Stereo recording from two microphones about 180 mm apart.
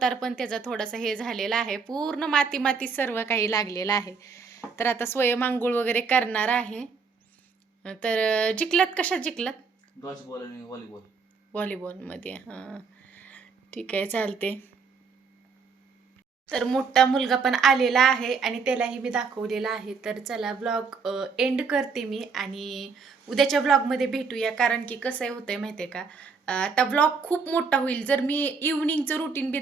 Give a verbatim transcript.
उत्तार पण त्याचा थोडासा हे झालेला आहे, पूर्ण माती माती सर्व काही लागलेलं आहे. तर आता स्वयं आंघोळ वगैरे करणार आहे. तर जिंकलात, कशात जिंकलात? डॉजबॉल आणि व्हॉलीबॉल. व्हॉलीबॉलमध्ये. हां ठीक आहे, चालते. तर मोठा मुलगा पण आलेला आहे आणि त्यालाही मी दाखवलेला आहे. तर चला ब्लॉग एंड करते मी आणि उद्याच्या ब्लॉगमध्ये भेटूया. कारण की कसं होतंय माहिती आहे का, आता ब्लॉग खूप मोठा होईल जर मी इव्हनिंगचं रुटीन बी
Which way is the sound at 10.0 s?
20° left (ahead or behind).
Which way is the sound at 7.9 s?
5° left (ahead or behind).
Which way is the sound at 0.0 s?
Centre (ahead or behind).